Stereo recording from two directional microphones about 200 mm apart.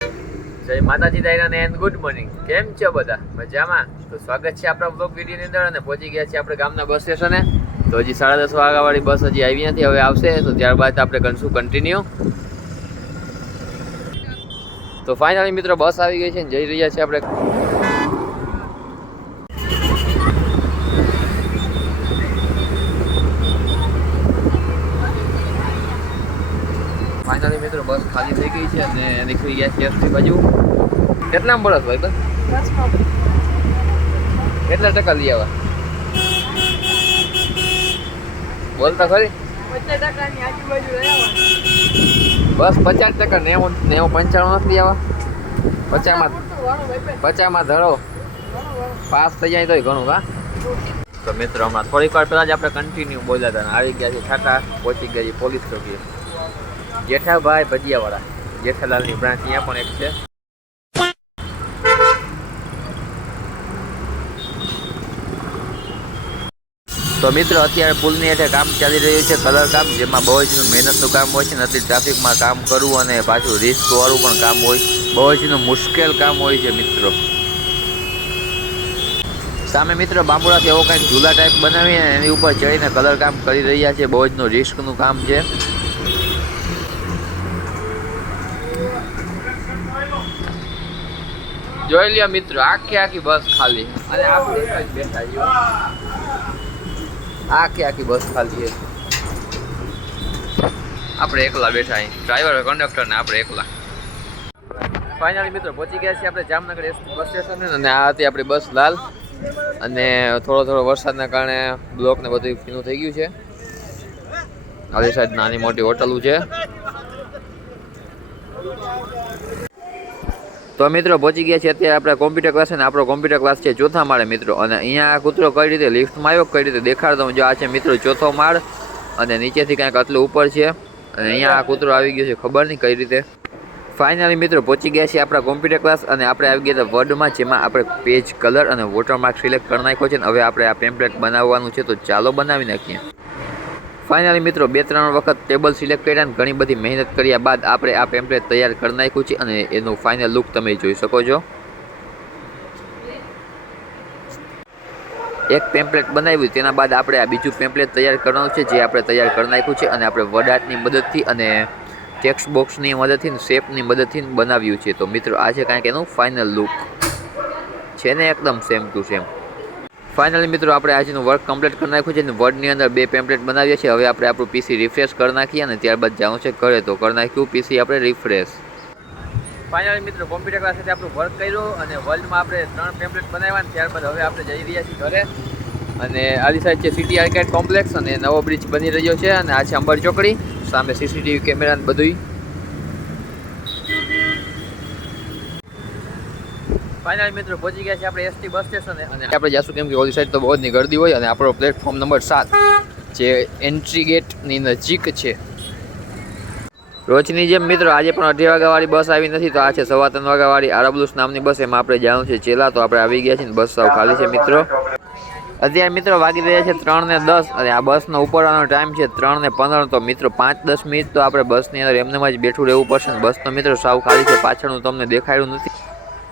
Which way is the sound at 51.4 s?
Centre (ahead or behind).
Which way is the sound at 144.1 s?
15° right (ahead or behind).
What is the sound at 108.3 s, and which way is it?
Speech, centre (ahead or behind).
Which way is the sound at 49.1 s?
35° left (ahead or behind).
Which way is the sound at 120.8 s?
10° right (ahead or behind).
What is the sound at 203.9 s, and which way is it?
Speech, 20° left (ahead or behind).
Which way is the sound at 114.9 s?
15° left (ahead or behind).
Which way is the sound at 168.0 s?
10° right (ahead or behind).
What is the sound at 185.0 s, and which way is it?
Speech, 20° right (ahead or behind).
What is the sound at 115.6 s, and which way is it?
Speech, 30° left (ahead or behind).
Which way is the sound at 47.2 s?
40° left (ahead or behind).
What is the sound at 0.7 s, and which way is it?
Speech, 5° right (ahead or behind).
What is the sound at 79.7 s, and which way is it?
Speech, 20° right (ahead or behind).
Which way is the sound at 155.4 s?
10° right (ahead or behind).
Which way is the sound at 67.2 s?
15° right (ahead or behind).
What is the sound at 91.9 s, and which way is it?
Speech, 10° right (ahead or behind).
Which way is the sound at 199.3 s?
15° left (ahead or behind).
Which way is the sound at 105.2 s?
5° right (ahead or behind).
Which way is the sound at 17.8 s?
Centre (ahead or behind).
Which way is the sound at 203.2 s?
15° left (ahead or behind).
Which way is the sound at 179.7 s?
5° right (ahead or behind).